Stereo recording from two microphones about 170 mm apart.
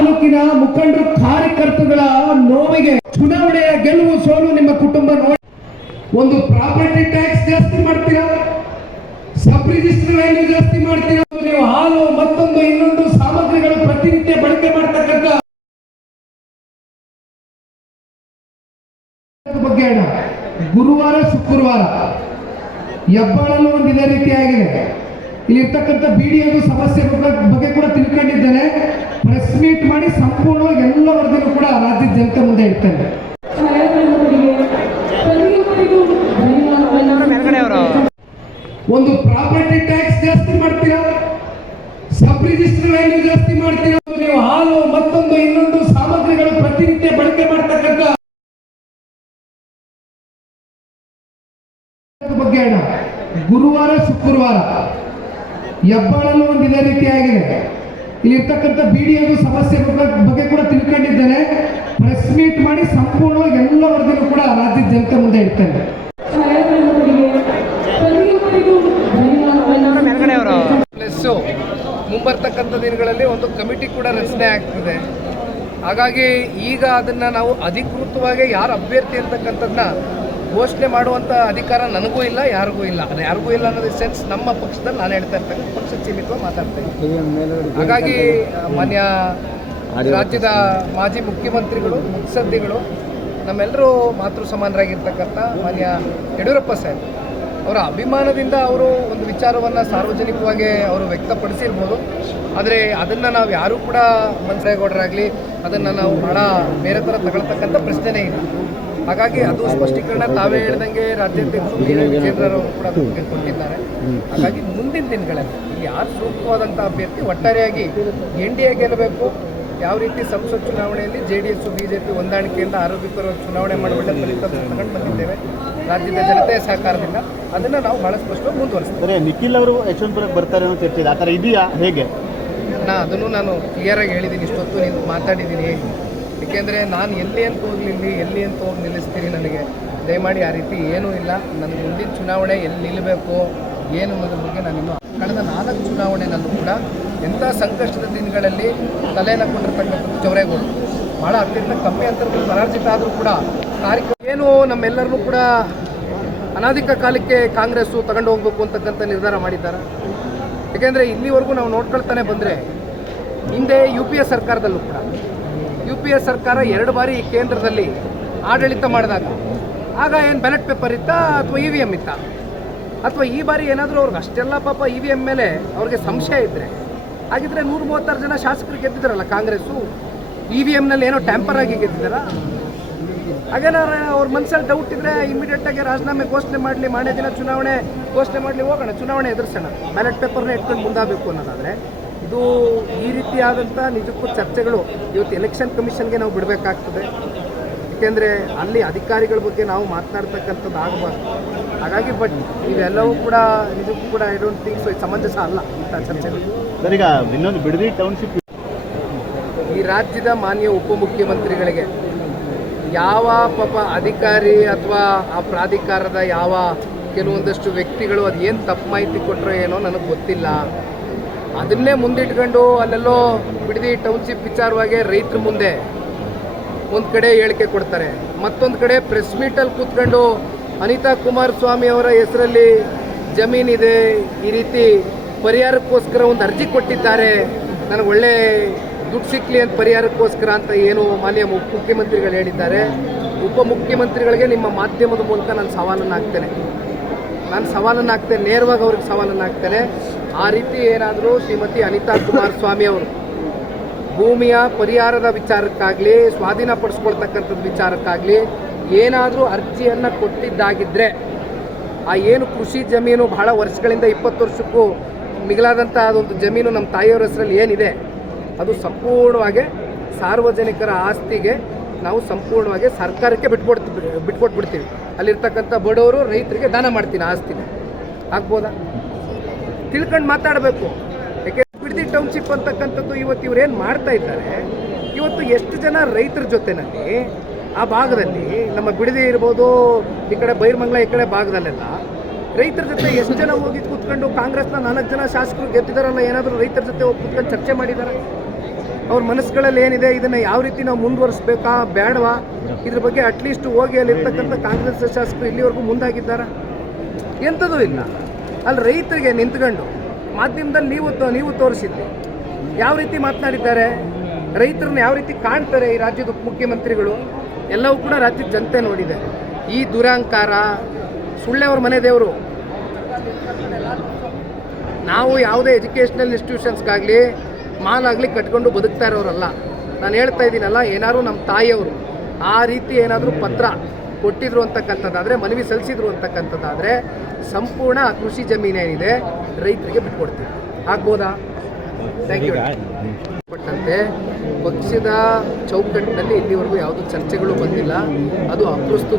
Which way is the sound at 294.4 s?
15° right (ahead or behind).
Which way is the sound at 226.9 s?
10° right (ahead or behind).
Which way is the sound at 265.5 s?
10° right (ahead or behind).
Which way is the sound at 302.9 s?
10° right (ahead or behind).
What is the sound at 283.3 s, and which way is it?
Speech, 10° right (ahead or behind).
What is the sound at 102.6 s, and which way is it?
Speech, 15° right (ahead or behind).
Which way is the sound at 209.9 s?
10° right (ahead or behind).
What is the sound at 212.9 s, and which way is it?
Speech, 5° right (ahead or behind).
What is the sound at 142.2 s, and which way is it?
Speech, centre (ahead or behind).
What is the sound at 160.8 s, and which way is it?
Speech, 10° right (ahead or behind).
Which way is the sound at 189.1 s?
5° right (ahead or behind).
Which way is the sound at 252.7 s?
10° right (ahead or behind).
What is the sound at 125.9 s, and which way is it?
Speech, 10° right (ahead or behind).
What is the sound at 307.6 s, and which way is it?
Speech, 15° right (ahead or behind).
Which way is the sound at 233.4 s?
10° right (ahead or behind).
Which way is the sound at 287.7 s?
15° right (ahead or behind).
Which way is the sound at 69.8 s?
20° right (ahead or behind).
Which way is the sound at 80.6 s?
10° right (ahead or behind).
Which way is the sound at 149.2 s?
5° right (ahead or behind).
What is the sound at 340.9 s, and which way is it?
Speech, 10° left (ahead or behind).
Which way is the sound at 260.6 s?
10° right (ahead or behind).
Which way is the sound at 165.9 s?
5° right (ahead or behind).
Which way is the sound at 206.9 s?
Centre (ahead or behind).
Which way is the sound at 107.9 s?
10° right (ahead or behind).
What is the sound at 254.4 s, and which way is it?
Speech, 10° right (ahead or behind).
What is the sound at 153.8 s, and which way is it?
Speech, 5° right (ahead or behind).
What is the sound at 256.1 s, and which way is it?
Speech, 10° right (ahead or behind).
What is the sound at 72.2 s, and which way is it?
Speech, 10° right (ahead or behind).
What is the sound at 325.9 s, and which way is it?
Speech, 10° left (ahead or behind).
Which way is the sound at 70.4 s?
Centre (ahead or behind).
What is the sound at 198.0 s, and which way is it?
Speech, 15° right (ahead or behind).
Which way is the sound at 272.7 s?
10° right (ahead or behind).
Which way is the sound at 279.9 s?
15° right (ahead or behind).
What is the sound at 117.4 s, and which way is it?
Speech, 5° right (ahead or behind).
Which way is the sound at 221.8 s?
5° right (ahead or behind).